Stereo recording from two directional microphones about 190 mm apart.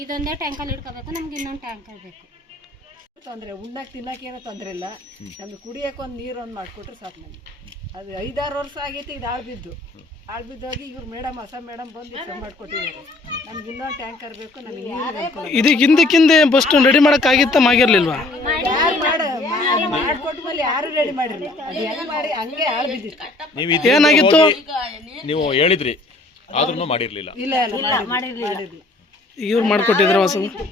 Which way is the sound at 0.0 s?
45° right (ahead or behind).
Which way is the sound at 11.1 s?
15° right (ahead or behind).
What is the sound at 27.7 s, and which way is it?
Speech, 15° left (ahead or behind).